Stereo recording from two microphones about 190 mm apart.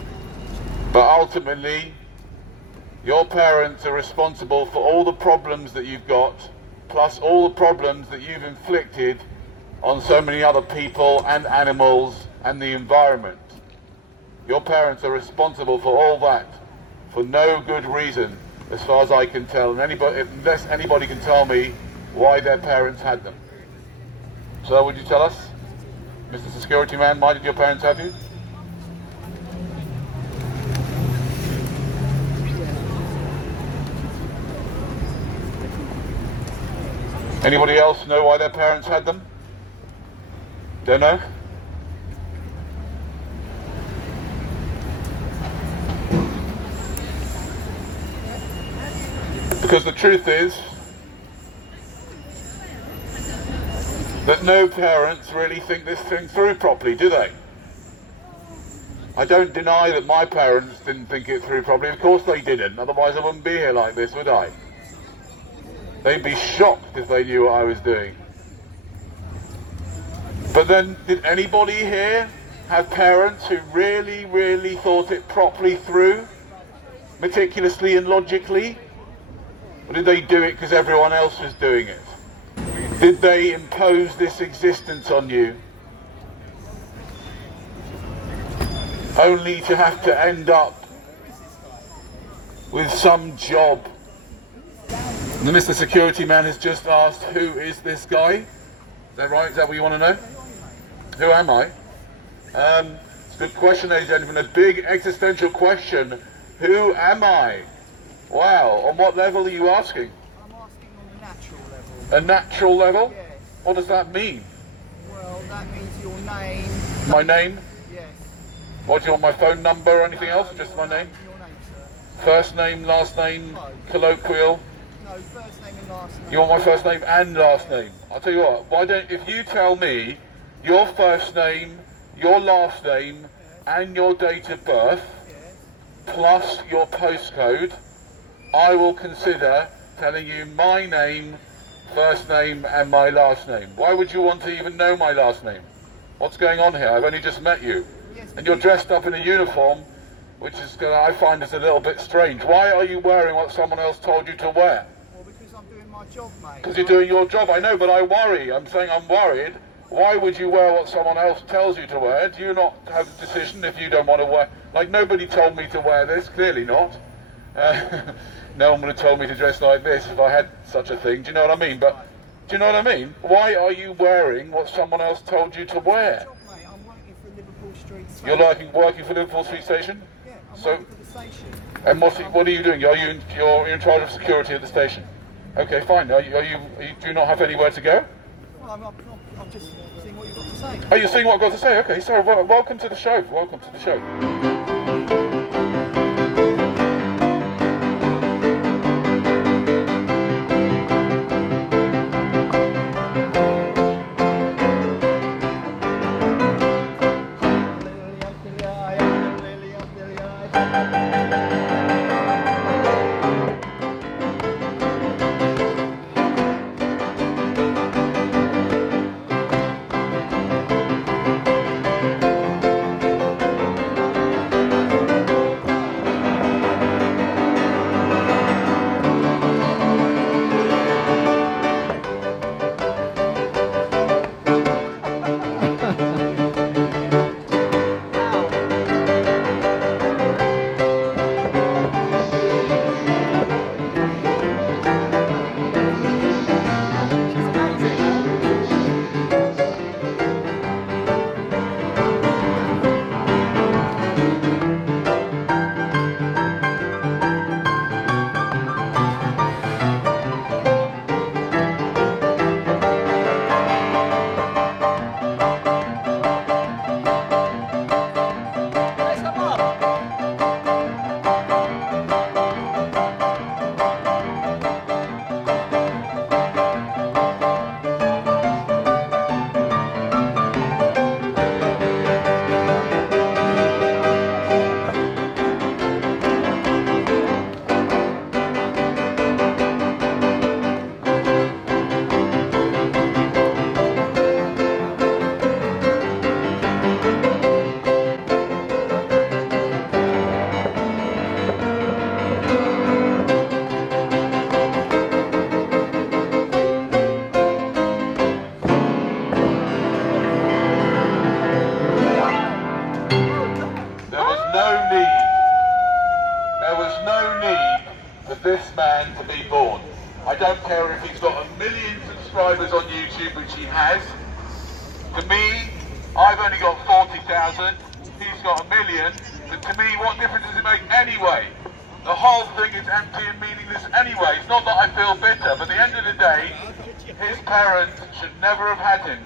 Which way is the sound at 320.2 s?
20° left (ahead or behind).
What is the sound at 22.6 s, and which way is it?
Speech, 45° right (ahead or behind).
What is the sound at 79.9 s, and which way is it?
A man's voice, 45° right (ahead or behind).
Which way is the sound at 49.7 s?
45° right (ahead or behind).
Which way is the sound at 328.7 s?
25° left (ahead or behind).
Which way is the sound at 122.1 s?
60° right (ahead or behind).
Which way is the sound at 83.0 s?
45° right (ahead or behind).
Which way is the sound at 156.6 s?
60° right (ahead or behind).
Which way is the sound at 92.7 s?
45° right (ahead or behind).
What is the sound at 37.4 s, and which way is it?
Speech, 40° right (ahead or behind).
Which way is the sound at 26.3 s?
40° right (ahead or behind).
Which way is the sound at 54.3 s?
45° right (ahead or behind).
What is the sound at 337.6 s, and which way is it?
Speech, 25° left (ahead or behind).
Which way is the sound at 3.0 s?
45° right (ahead or behind).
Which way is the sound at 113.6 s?
60° right (ahead or behind).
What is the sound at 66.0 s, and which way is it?
A man's voice, 45° right (ahead or behind).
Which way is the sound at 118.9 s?
65° right (ahead or behind).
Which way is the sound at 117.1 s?
60° right (ahead or behind).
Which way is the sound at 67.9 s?
50° right (ahead or behind).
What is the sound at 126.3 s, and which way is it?
A man's voice, 60° right (ahead or behind).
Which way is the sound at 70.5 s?
45° right (ahead or behind).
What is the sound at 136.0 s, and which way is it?
A man's voice, 65° right (ahead or behind).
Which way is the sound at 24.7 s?
35° right (ahead or behind).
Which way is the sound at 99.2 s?
75° right (ahead or behind).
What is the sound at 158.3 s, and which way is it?
A man's voice, 65° right (ahead or behind).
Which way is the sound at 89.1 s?
45° right (ahead or behind).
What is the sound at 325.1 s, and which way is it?
Speech, 25° left (ahead or behind).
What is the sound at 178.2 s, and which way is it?
A man's voice, 60° right (ahead or behind).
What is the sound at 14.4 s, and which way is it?
Speech, 45° right (ahead or behind).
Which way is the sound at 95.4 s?
40° right (ahead or behind).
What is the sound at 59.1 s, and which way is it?
A man's voice, 45° right (ahead or behind).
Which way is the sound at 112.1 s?
65° right (ahead or behind).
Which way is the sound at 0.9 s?
40° right (ahead or behind).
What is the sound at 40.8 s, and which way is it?
A man's voice, 45° right (ahead or behind).